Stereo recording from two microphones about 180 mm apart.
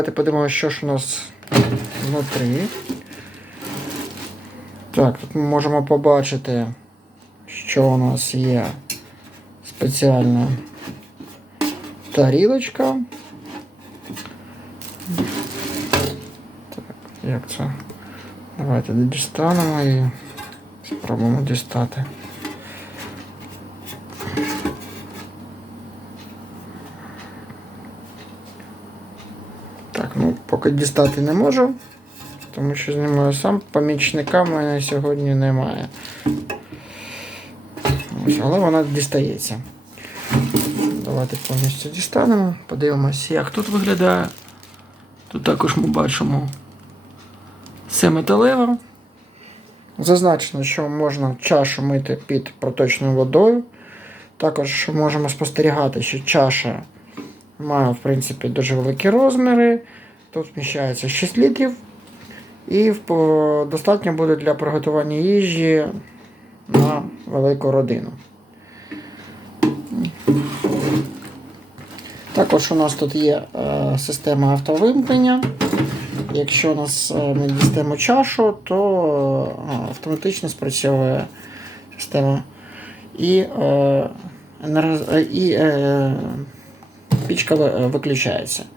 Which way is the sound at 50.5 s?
15° right (ahead or behind).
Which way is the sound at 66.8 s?
10° right (ahead or behind).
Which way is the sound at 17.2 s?
5° right (ahead or behind).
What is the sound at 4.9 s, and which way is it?
Speech, 5° right (ahead or behind).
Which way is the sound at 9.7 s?
10° right (ahead or behind).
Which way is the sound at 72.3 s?
25° right (ahead or behind).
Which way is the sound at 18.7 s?
10° right (ahead or behind).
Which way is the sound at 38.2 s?
10° right (ahead or behind).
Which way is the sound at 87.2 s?
15° right (ahead or behind).